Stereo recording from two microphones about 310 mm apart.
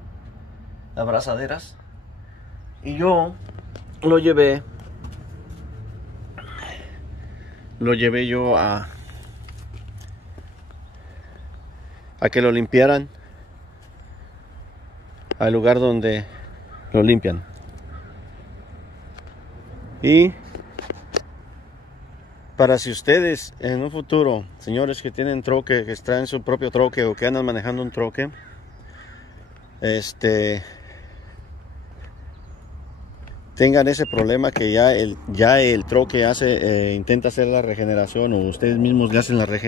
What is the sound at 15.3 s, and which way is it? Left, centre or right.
Speech, centre.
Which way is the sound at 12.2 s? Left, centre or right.
Centre.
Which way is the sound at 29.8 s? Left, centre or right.
Centre.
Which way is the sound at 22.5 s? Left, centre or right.
Centre.